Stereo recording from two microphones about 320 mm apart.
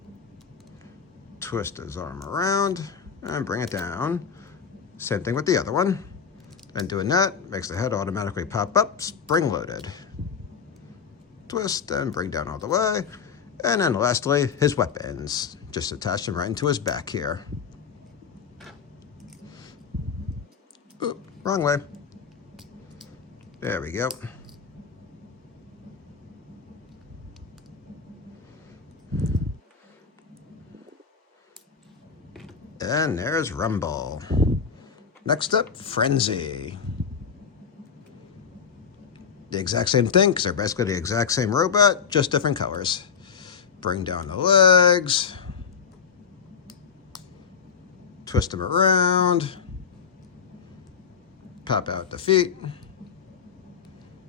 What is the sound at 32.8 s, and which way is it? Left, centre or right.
Speech, centre.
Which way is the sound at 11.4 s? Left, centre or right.
Centre.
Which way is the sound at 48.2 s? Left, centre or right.
Centre.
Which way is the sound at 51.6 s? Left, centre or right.
Centre.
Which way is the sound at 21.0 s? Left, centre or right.
Centre.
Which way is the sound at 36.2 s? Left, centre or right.
Centre.